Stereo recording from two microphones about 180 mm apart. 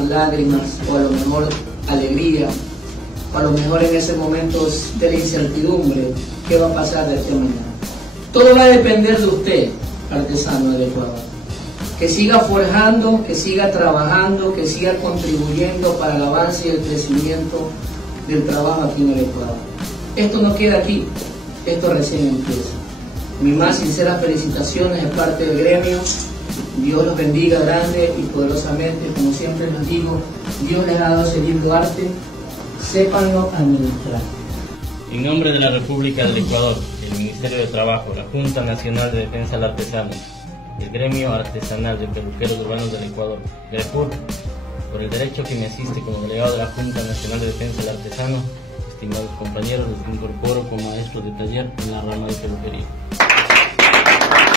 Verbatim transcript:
lágrimas o a lo mejor alegría, o a lo mejor en ese momento de la incertidumbre, ¿qué va a pasar de aquí a mañana? Todo va a depender de usted, artesano del Ecuador. Que siga forjando, que siga trabajando, que siga contribuyendo para el avance y el crecimiento del trabajo aquí en el Ecuador. Esto no queda aquí, esto recién empieza. Mis más sinceras felicitaciones de parte del gremio. Dios los bendiga grande y poderosamente, como siempre les digo, Dios les ha dado ese lindo arte, sépanlo administrar. En nombre de la República del Ecuador, el Ministerio de Trabajo, la Junta Nacional de Defensa del Artesano, el Gremio Artesanal de Peluqueros Urbanos del Ecuador, GREPUR, por el derecho que me asiste como delegado de la Junta Nacional de Defensa del Artesano, estimados compañeros, les incorporo como maestro de taller en la rama de peluquería.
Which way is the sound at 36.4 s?
Centre (ahead or behind).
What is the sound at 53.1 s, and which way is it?
Music, centre (ahead or behind).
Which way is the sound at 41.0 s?
Centre (ahead or behind).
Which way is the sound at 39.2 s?
60° left (ahead or behind).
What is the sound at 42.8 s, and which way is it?
Speech, centre (ahead or behind).